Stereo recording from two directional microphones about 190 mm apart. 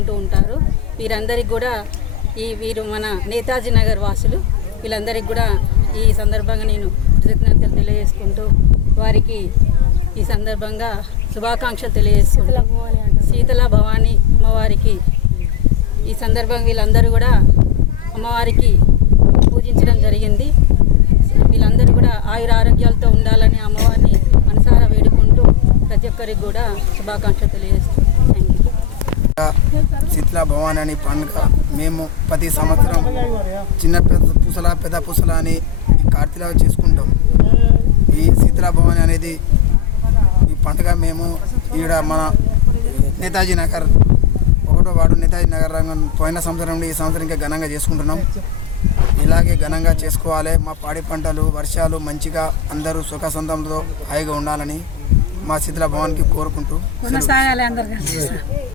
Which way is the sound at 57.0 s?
60° left (ahead or behind).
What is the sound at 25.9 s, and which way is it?
Speech, 5° left (ahead or behind).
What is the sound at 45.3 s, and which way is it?
Speech, centre (ahead or behind).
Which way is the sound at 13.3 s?
Centre (ahead or behind).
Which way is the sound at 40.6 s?
Centre (ahead or behind).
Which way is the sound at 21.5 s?
Centre (ahead or behind).